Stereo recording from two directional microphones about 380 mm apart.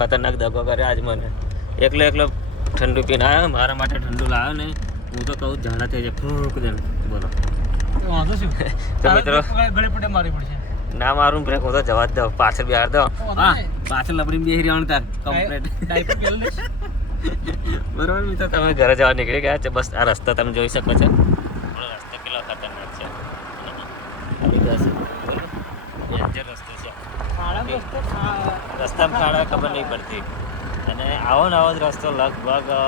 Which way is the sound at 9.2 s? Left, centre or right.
Centre.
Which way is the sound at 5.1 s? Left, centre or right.
Left.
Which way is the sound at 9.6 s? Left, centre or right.
Left.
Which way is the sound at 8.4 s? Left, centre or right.
Centre.